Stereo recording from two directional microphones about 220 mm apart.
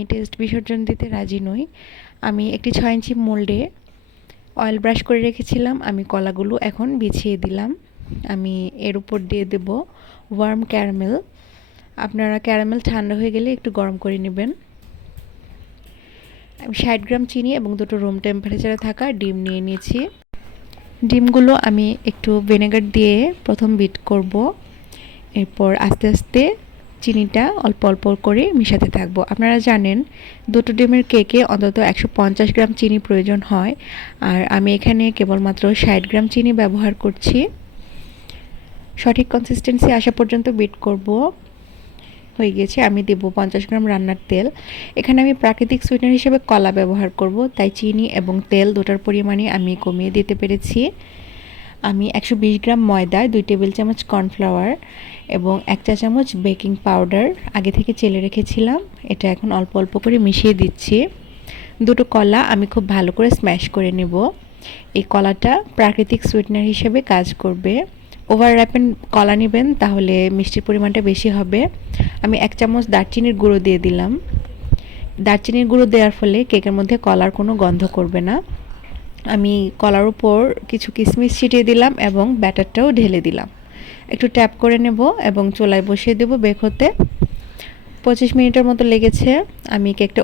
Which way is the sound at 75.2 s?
35° left (ahead or behind).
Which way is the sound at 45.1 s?
35° left (ahead or behind).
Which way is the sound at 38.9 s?
35° left (ahead or behind).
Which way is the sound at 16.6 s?
40° left (ahead or behind).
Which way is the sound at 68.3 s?
40° left (ahead or behind).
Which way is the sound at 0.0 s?
40° left (ahead or behind).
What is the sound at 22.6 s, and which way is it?
Speech, 40° left (ahead or behind).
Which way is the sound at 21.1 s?
40° left (ahead or behind).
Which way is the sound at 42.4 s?
35° left (ahead or behind).